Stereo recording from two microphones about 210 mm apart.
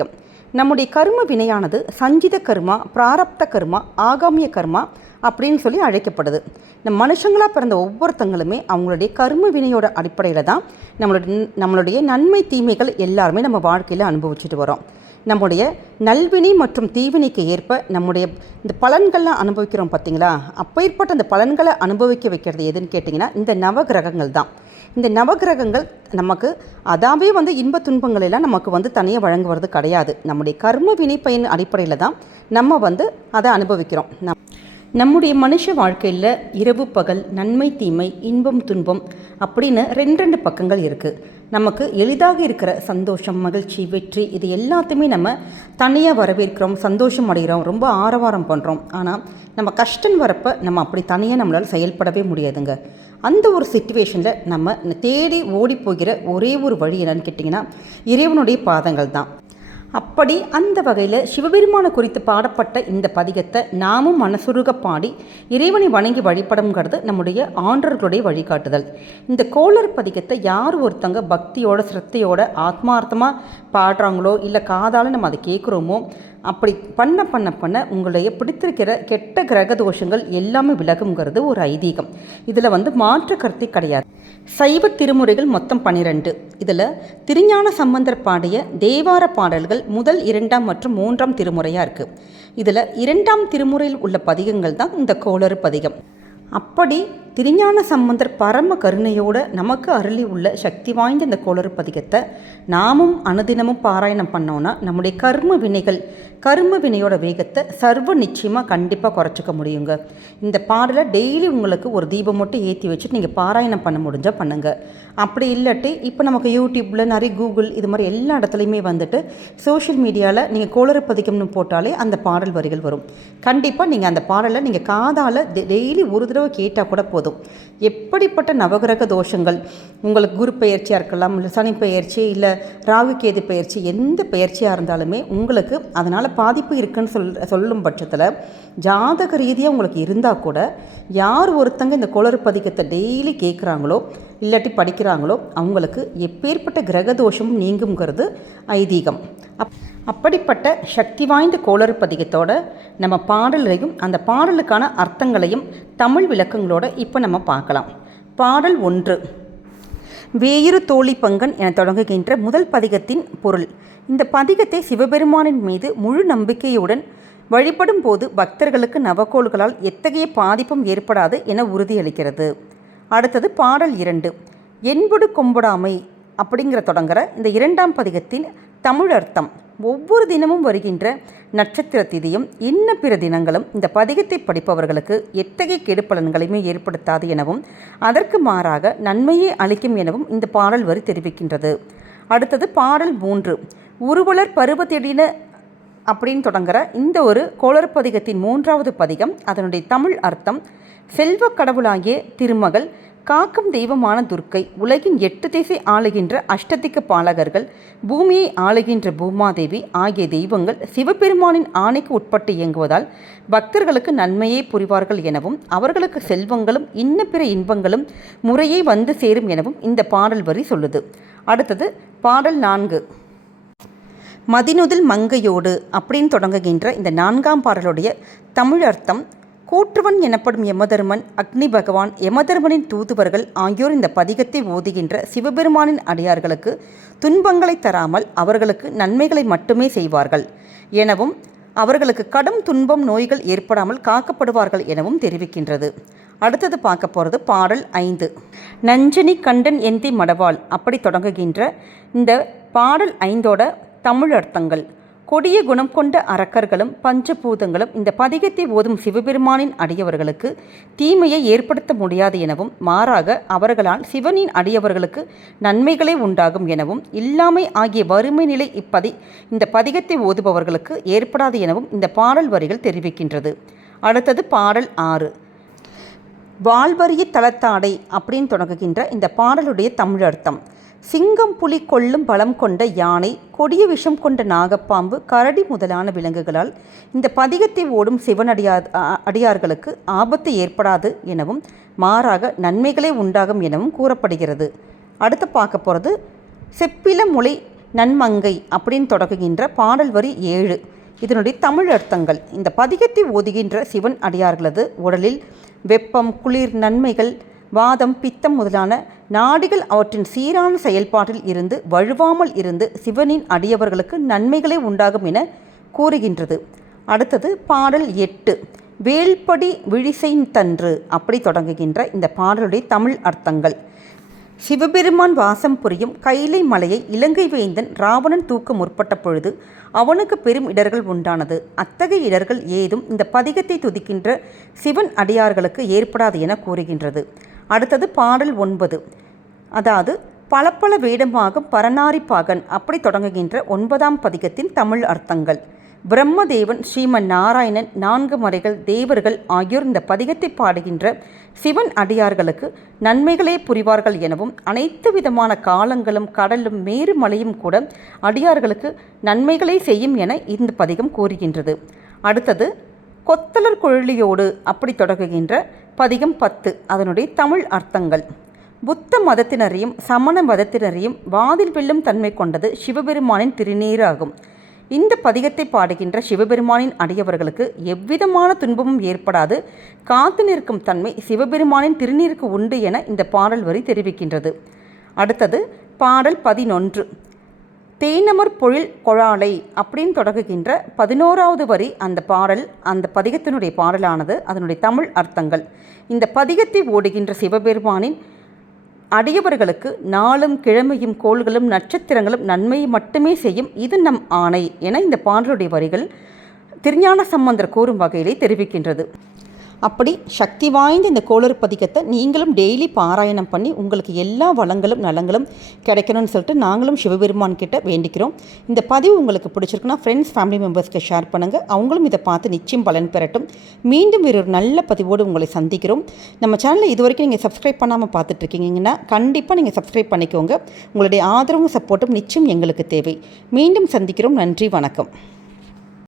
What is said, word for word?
நம்முடைய கர்ம வினையானது சஞ்சித கர்மா, பிராரப்த கர்மா, ஆகாமிய கர்மா அப்படின்னு சொல்லி அழைக்கப்படுது. நம்ம மனுஷங்களாக பிறந்த ஒவ்வொருத்தங்களுமே அவங்களுடைய கர்ம வினையோட அடிப்படையில் தான் நம்மளுடைய நம்மளுடைய நன்மை தீமைகள் எல்லாருமே நம்ம வாழ்க்கையில் அனுபவிச்சுட்டு வரோம். நம்முடைய நல்வினை மற்றும் தீவினைக்கு ஏற்ப நம்முடைய இந்த பலன்கள்லாம் அனுபவிக்கிறோம் பார்த்திங்களா. அப்பேற்பட்ட அந்த பலன்களை அனுபவிக்க வைக்கிறது எதுன்னு கேட்டிங்கன்னா இந்த நவகிரகங்கள் தான். இந்த நவகிரகங்கள் நமக்கு அதாவே வந்து இன்ப துன்பங்கள் எல்லாம் நமக்கு வந்து தனியாக வழங்குவது கிடையாது. நம்முடைய கர்ம வினைப்பயன் அடிப்படையில் தான் நம்ம வந்து அதை அனுபவிக்கிறோம். நம் நம்முடைய மனுஷ வாழ்க்கையில் இரவு பகல், நன்மை தீமை, இன்பம் துன்பம் அப்படின்னு ரெண்டு ரெண்டு பக்கங்கள் இருக்குது. நமக்கு எளிதாக இருக்கிற சந்தோஷம், மகிழ்ச்சி, வெற்றி இது எல்லாத்தையுமே நம்ம தனியாக வரவேற்கிறோம், சந்தோஷம் அடைகிறோம், ரொம்ப ஆரவாரம் பண்ணுறோம். ஆனால் நம்ம கஷ்டம் வரப்போ நம்ம அப்படி தனியாக நம்மளால் செயல்படவே முடியாதுங்க. அந்த ஒரு சிச்சுவேஷனில் நம்ம தேடி ஓடி போகிற ஒரே ஒரு வழி என்னன்னு கேட்டிங்கன்னா இறைவனுடைய பாதங்கள் தான். அப்படி அந்த வகையில் சிவபெருமானை குறித்து பாடப்பட்ட இந்த பதிகத்தை நாமும் மனசுருக பாடி இறைவனை வணங்கி வழிபடுங்கிறது நம்முடைய ஆன்றர்களுடைய வழிகாட்டுதல். இந்த கோளர் பதிகத்தை யார் ஒருத்தங்க பக்தியோட சிரத்தையோட ஆத்மார்த்தமாக பாடுறாங்களோ இல்லை காதால் நம்ம அதை கேட்குறோமோ அப்படி பண்ண பண்ண பண்ண உங்களுடைய பிடித்திருக்கிற கெட்ட கிரக தோஷங்கள் எல்லாமே விலகுங்கிறது ஒரு ஐதீகம். இதில் வந்து மாற்று கருத்தை கிடையாது. சைவ திருமுறைகள் மொத்தம் பன்னிரெண்டு. இதில் திருஞான சம்பந்தர் பாடிய தேவார பாடல்கள் முதல், இரண்டாம் மற்றும் மூன்றாம் திருமுறையாக இருக்குது. இதில் இரண்டாம் திருமுறையில் உள்ள பதிகங்கள் தான் இந்த கோளறு பதிகம். அப்படி திருஞான சம்பந்தர் பரம கருணையோடு நமக்கு அருளி உள்ள சக்தி வாய்ந்த இந்த கோளறு பதிகத்தை நாமும் அனுதினமும் பாராயணம் பண்ணோன்னா நம்முடைய கர்ம வினைகள் கர்ம வினையோட வேகத்தை சர்வ நிச்சயமாக கண்டிப்பாக குறைச்சிக்க முடியுங்க. இந்த பாடலை டெய்லி உங்களுக்கு ஒரு தீபம் மட்டும் ஏற்றி வச்சுட்டு நீங்கள் பாராயணம் பண்ண முடிஞ்சால் பண்ணுங்கள். அப்படி இல்லாட்டி இப்போ நமக்கு யூடியூப்பில் நிறைய கூகுள் இது மாதிரி எல்லா இடத்துலையுமே வந்துட்டு சோஷியல் மீடியாவில் நீங்கள் கோளறு பதிகம்னு போட்டாலே அந்த பாடல் வரிகள் வரும். கண்டிப்பாக நீங்கள் அந்த பாடலை நீங்கள் காதால் டெய்லி ஒரு தடவை கேட்டால் கூட போதும். எப்படிப்பட்ட நவகிரக தோஷங்கள் உங்களுக்கு குரு பெயர்ச்சியாக இருக்கலாம், இல்லை சனி பெயர்ச்சி, இல்லை ராகு கேது பெயர்ச்சி, எந்த பெயர்ச்சியாக இருந்தாலுமே உங்களுக்கு அதனால் பாதிப்பு இருக்குன்னு சொல் சொல்லும் பட்சத்தில் ஜாதக ரீதியாக உங்களுக்கு இருந்தால் கூட யார் ஒருத்தங்க இந்த கோளறு பதிகத்தை டெய்லி கேட்குறாங்களோ இல்லாட்டி படிக்கிறாங்களோ அவங்களுக்கு எப்பேற்பட்ட கிரக தோஷமும் நீங்குங்கிறது ஐதீகம். அப் அப்படிப்பட்ட சக்தி வாய்ந்த கோளறு பதிகத்தோட நம்ம பாடலையும் அந்த பாடலுக்கான அர்த்தங்களையும் தமிழ் விளக்கங்களோட இப்போ நம்ம பார்க்கலாம். பாடல் ஒன்று. வேயிறு தோழி பங்கன் என தொடங்குகின்ற முதல் பதிகத்தின் பொருள். இந்த பதிகத்தை சிவபெருமானின் மீது முழு நம்பிக்கையுடன் வழிபடும் போது பக்தர்களுக்கு நவக்கோள்களால் எத்தகைய பாதிப்பும் ஏற்படாது என உறுதியளிக்கிறது. அடுத்தது பாடல் இரண்டு. என்பொடு கொம்பொடாமை அப்படிங்கிற தொடங்குற இந்த இரண்டாம் பதிகத்தின் தமிழ் அர்த்தம். ஒவ்வொரு தினமும் வருகின்ற நட்சத்திர திதியும் இன்ன பிற தினங்களும் இந்த பதிகத்தை படிப்பவர்களுக்கு எத்தகைய கெடுப்பலன்களையுமே ஏற்படுத்தாது எனவும் அதற்கு மாறாக நன்மையை அளிக்கும் எனவும் இந்த பாடல் வரி தெரிவிக்கின்றது. அடுத்தது பாடல் மூன்று. உருவலர் பருவத்திடின அப்படின்னு தொடங்குற இந்த ஒரு கோளறு பதிகத்தின் மூன்றாவது பதிகம். அதனுடைய தமிழ் அர்த்தம். செல்வ கடவுளாகிய திருமகள், காக்கும் தெய்வமான துர்க்கை, உலகின் எட்டு திசை ஆளுகின்ற அஷ்டதிக்க பாலகர்கள், பூமியை ஆளுகின்ற பூமாதேவி ஆகிய தெய்வங்கள் சிவபெருமானின் ஆணைக்கு உட்பட்டு இயங்குவதால் பக்தர்களுக்கு நன்மையை புரிவார்கள் எனவும் அவர்களுக்கு செல்வங்களும் இன்ன பிற இன்பங்களும் முறையே வந்து சேரும் எனவும் இந்த பாடல் வரி சொல்லுது. அடுத்தது பாடல் நான்கு. மதினுதில் மங்கையோடு அப்படின்னு தொடங்குகின்ற இந்த நான்காம் பாடலுடைய தமிழ் அர்த்தம், கூற்றுவன் எனப்படும் யமதர்மன், அக்னி பகவான், யமதர்மனின் தூதுவர்கள் ஆகியோர் இந்த பதிகத்தை ஓதுகின்ற சிவபெருமானின் அடியார்களுக்கு துன்பங்களை தராமல் அவர்களுக்கு நன்மைகளை மட்டுமே செய்வார்கள் எனவும், அவர்களுக்கு கடும் துன்பம் நோய்கள் ஏற்படாமல் காக்கப்படுவார்கள் எனவும் தெரிவிக்கின்றது. அடுத்தது பார்க்க போகிறது பாடல் ஐந்து. நஞ்சினி கண்டன் எந்தி மடவாள் அப்படி தொடங்குகின்ற இந்த பாடல் ஐந்தோட தமிழ் அர்த்தங்கள். கொடிய குணம் கொண்ட அரக்கர்களும் பஞ்சபூதங்களும் இந்த பதிகத்தை ஓதும் சிவபெருமானின் அடியவர்களுக்கு தீமையை ஏற்படுத்த முடியாது எனவும், மாறாக அவர்களால் சிவனின் அடியவர்களுக்கு நன்மைகளே உண்டாகும் எனவும், இல்லாமை ஆகிய வறுமை நிலை இப்பதி இந்த பதிகத்தை ஓதுபவர்களுக்கு ஏற்படாது எனவும் இந்த பாடல் வரிகள் தெரிவிக்கின்றது. அடுத்தது பாடல் ஆறு. வால்வரிய தளத்தாடை அப்படின்னு தொடங்குகின்ற இந்த பாடலுடைய தமிழ் அர்த்தம். சிங்கம், புலி கொள்ளும் பலம் கொண்ட யானை, கொடிய விஷம் கொண்ட நாகப்பாம்பு, கரடி முதலான விலங்குகளால் இந்த பதிகத்தை ஓடும் சிவனடியா அடியார்களுக்கு ஆபத்து ஏற்படாது எனவும், மாறாக நன்மைகளே உண்டாகும் எனவும் கூறப்படுகிறது. அடுத்து பார்க்க போகிறது செப்பில முளை நன்மங்கை அப்படின்னு தொடங்குகின்ற பாடல் வரி ஏழு. இதனுடைய தமிழ் அர்த்தங்கள். இந்த பதிகத்தை ஓதுகின்ற சிவன் அடியார்களது உடலில் வெப்பம், குளிர், நன்மைகள், வாதம், பித்தம் முதலான நாடிகள் அவற்றின் சீரான செயல்பாட்டில் இருந்து வழுவாமல் இருந்து சிவனின் அடியவர்களுக்கு நன்மைகளே உண்டாகும் என கூறுகின்றது. அடுத்தது பாடல் எட்டு. வேல்படி விழிசை தன்று அப்படி தொடங்குகின்ற இந்த பாடலுடைய தமிழ் அர்த்தங்கள். சிவபெருமான் வாசம் புரியும் கைலை மலையை இலங்கை வேந்தன் ராவணன் தூக்க முற்பட்ட பொழுது அவனுக்கு பெரும் இடர்கள் உண்டானது. அத்தகைய இடர்கள் ஏதும் இந்த பதிகத்தை துதிக்கின்ற சிவன் அடியார்களுக்கு ஏற்படாது என கூறுகின்றது. அடுத்தது பாடல் ஒன்பது. அதாவது பல பல வேடமாகும் பரநாரி பாகன் அப்படி தொடங்குகின்ற ஒன்பதாம் பதிகத்தின் தமிழ் அர்த்தங்கள். பிரம்மதேவன், ஸ்ரீமன் நாராயணன், நான்கு மறைகள், தேவர்கள் ஆகியோர் இந்த பதிகத்தை பாடுகின்ற சிவன் அடியார்களுக்கு நன்மைகளே புரிவார்கள் எனவும், அனைத்து விதமான காலங்களும் கடலும் மேரு மலையும் கூட அடியார்களுக்கு நன்மைகளை செய்யும் என இந்த பதிகம் கூறுகின்றது. அடுத்தது கொத்தலர் குழலியோடு அப்படி தொடங்குகின்ற பதிகம் பத்து. அதனுடைய தமிழ் அர்த்தங்கள். புத்த மதத்தினரையும் சமண மதத்தினரையும் வாதில் வெல்லும் தன்மை கொண்டது சிவபெருமானின் திருநீறு ஆகும். இந்த பதிகத்தை பாடுகின்ற சிவபெருமானின் அடியவர்களுக்கு எவ்விதமான துன்பமும் ஏற்படாது, காத்து நிற்கும் தன்மை சிவபெருமானின் திருநீருக்கு உண்டு என இந்த பாடல் வரி தெரிவிக்கின்றது. அடுத்தது பாடல் பதினொன்று. தேனமர் பொழில் கொழாலை அப்படின்னு தொடங்குகின்ற பதினோராவது வரி அந்த பாடல் அந்த பதிகத்தினுடைய பாடலானது. அதனுடைய தமிழ் அர்த்தங்கள். இந்த பதிகத்தை ஓடுகின்ற சிவபெருமானின் அடியவர்களுக்கு நாளும் கிழமையும் கோள்களும் நட்சத்திரங்களும் நன்மையை மட்டுமே செய்யும், இது நம் ஆணை என இந்த பாடலுடைய வரிகள் திருஞான சம்பந்தர் கூறும் வகையிலே தெரிவிக்கின்றது. அப்படி சக்தி வாய்ந்த இந்த கோளறு பதிகத்தை நீங்களும் டெய்லி பாராயணம் பண்ணி உங்களுக்கு எல்லா வளங்களும் நலங்களும் கிடைக்கணும்னு சொல்லிட்டு நாங்களும் சிவபெருமான் கிட்ட வேண்டிக்கிறோம். இந்த பதிவு உங்களுக்கு பிடிச்சிருக்குன்னா ஃப்ரெண்ட்ஸ் ஃபேமிலி மெம்பர்ஸ்க்கு ஷேர் பண்ணுங்கள். அவங்களும் இதை பார்த்து நிச்சயம் பலன் பெறட்டும். மீண்டும் வேறு ஒரு நல்ல பதிவோடு உங்களை சந்திக்கிறோம். நம்ம சேனலில் இது வரைக்கும் நீங்கள் சப்ஸ்கிரைப் பண்ணாமல் பார்த்துட்ருக்கீங்கன்னா கண்டிப்பாக நீங்கள் சப்ஸ்கிரைப் பண்ணிக்கோங்க. உங்களுடைய ஆதரவும் சப்போர்ட்டும் நிச்சயம் எங்களுக்கு தேவை. மீண்டும் சந்திக்கிறோம். நன்றி, வணக்கம்.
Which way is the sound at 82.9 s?
10° right (ahead or behind).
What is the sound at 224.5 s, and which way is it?
A woman's voice, 10° right (ahead or behind).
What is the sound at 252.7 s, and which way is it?
A woman's voice, 10° right (ahead or behind).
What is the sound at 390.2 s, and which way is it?
A woman's voice, 10° right (ahead or behind).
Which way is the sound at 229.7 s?
10° right (ahead or behind).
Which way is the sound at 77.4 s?
10° right (ahead or behind).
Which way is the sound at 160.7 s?
15° right (ahead or behind).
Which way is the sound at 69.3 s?
10° right (ahead or behind).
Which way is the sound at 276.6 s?
15° right (ahead or behind).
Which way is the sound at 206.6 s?
5° right (ahead or behind).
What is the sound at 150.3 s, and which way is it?
A woman's voice, 10° right (ahead or behind).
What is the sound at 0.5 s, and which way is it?
Speech, 5° right (ahead or behind).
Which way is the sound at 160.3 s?
15° right (ahead or behind).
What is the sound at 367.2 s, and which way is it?
A woman's voice, 5° right (ahead or behind).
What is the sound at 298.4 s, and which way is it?
A woman's voice, 15° right (ahead or behind).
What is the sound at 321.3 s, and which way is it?
A woman's voice, 15° right (ahead or behind).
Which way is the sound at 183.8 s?
10° right (ahead or behind).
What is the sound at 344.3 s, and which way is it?
Speech, 15° right (ahead or behind).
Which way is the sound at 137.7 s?
15° right (ahead or behind).